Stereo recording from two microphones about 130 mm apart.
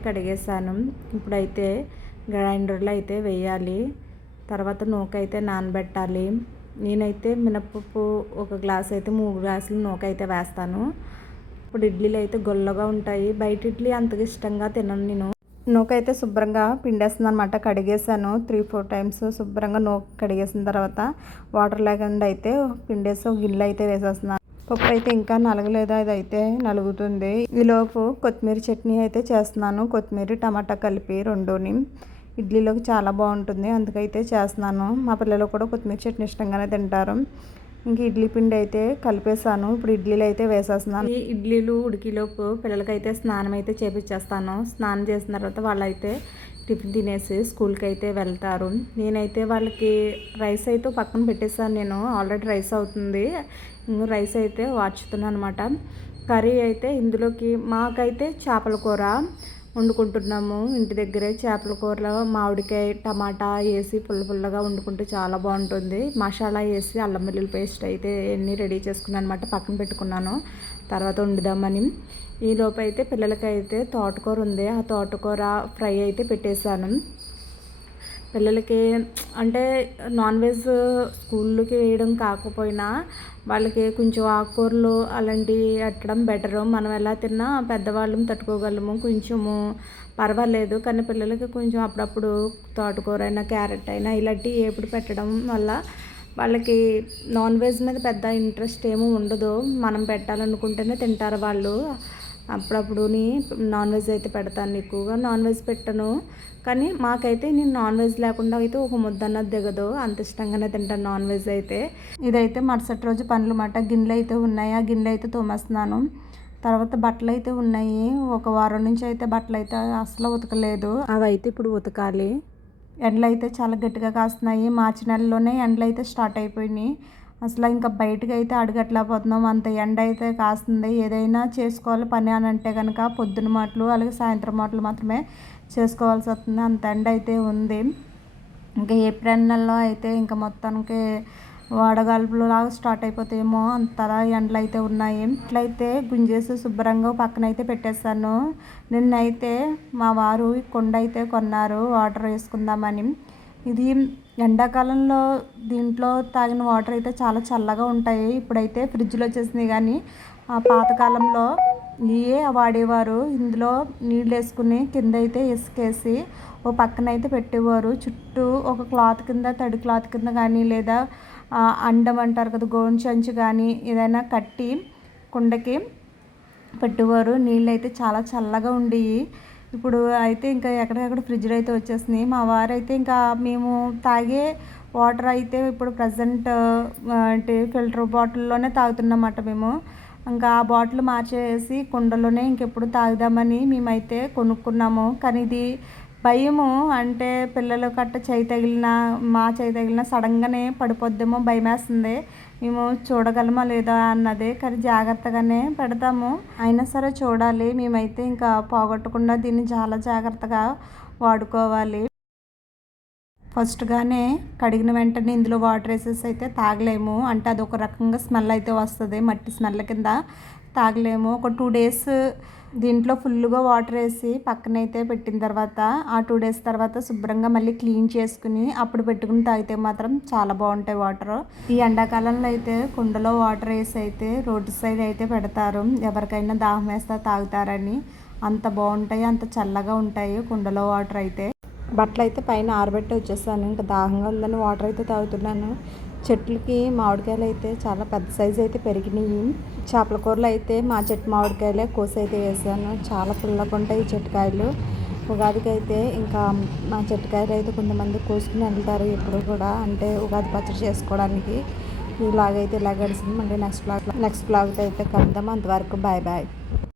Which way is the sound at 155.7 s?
5° left (ahead or behind).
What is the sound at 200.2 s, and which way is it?
A woman's voice, 10° left (ahead or behind).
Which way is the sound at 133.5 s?
5° left (ahead or behind).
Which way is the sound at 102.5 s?
20° left (ahead or behind).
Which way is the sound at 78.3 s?
15° left (ahead or behind).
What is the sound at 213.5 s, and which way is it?
A woman's voice, centre (ahead or behind).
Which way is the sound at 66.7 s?
15° left (ahead or behind).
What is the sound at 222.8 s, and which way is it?
A woman's voice, centre (ahead or behind).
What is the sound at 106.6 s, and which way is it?
A man's voice, 20° left (ahead or behind).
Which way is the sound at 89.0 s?
15° left (ahead or behind).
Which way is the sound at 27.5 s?
20° left (ahead or behind).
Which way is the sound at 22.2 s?
10° left (ahead or behind).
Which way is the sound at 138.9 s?
5° left (ahead or behind).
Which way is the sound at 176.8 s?
10° left (ahead or behind).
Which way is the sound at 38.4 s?
10° left (ahead or behind).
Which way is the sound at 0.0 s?
15° left (ahead or behind).